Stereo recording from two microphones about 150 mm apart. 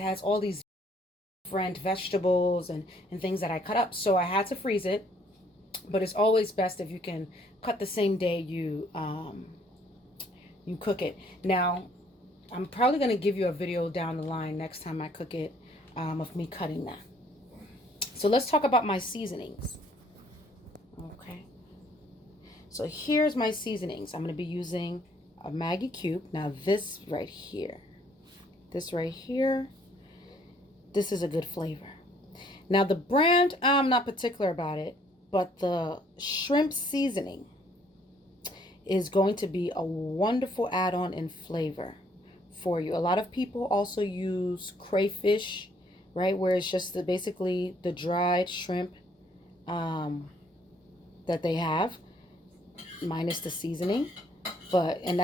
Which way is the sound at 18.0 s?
35° left (ahead or behind).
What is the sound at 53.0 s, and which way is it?
Speech, 30° left (ahead or behind).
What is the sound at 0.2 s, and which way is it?
Speech, 35° left (ahead or behind).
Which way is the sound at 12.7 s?
40° left (ahead or behind).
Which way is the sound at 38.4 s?
30° left (ahead or behind).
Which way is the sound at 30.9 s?
30° left (ahead or behind).